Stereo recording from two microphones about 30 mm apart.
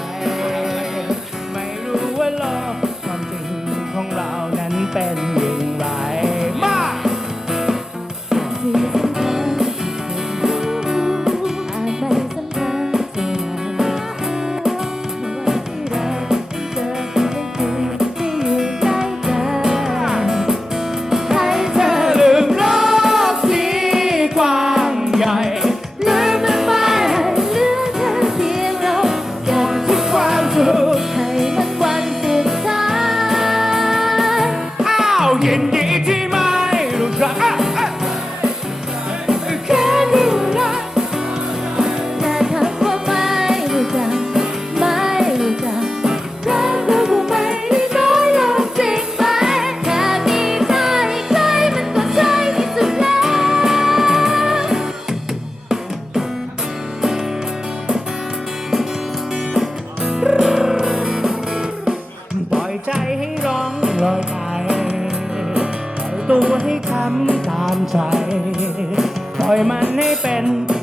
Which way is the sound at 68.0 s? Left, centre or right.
Right.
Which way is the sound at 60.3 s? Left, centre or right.
Right.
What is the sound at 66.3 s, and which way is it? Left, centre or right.
Music, right.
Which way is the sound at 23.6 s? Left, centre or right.
Centre.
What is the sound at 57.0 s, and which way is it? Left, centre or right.
Music, centre.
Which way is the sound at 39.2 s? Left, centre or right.
Centre.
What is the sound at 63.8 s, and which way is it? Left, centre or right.
Music, right.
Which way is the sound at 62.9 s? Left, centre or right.
Centre.